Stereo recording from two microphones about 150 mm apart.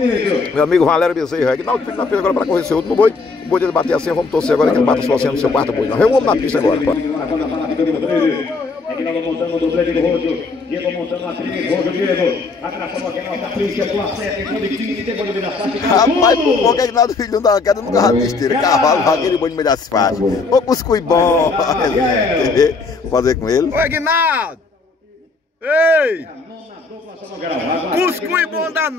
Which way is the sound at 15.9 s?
25° left (ahead or behind).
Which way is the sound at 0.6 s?
5° left (ahead or behind).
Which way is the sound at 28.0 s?
15° right (ahead or behind).